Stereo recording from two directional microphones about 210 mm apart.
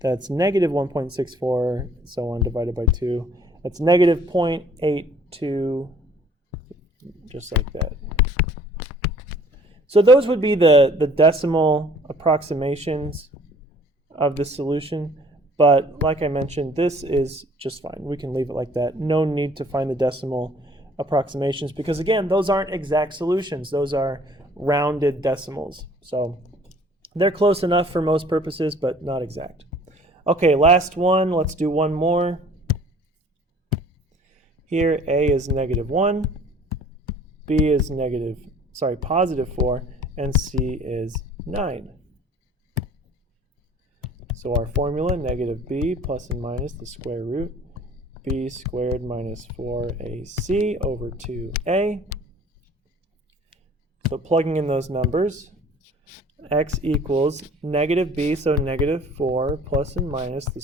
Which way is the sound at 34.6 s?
35° right (ahead or behind).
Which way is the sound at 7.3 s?
30° right (ahead or behind).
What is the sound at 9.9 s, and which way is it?
Speech, 25° right (ahead or behind).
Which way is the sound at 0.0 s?
20° right (ahead or behind).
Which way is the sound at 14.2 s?
25° right (ahead or behind).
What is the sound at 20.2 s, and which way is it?
Speech, 20° right (ahead or behind).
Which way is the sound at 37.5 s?
35° right (ahead or behind).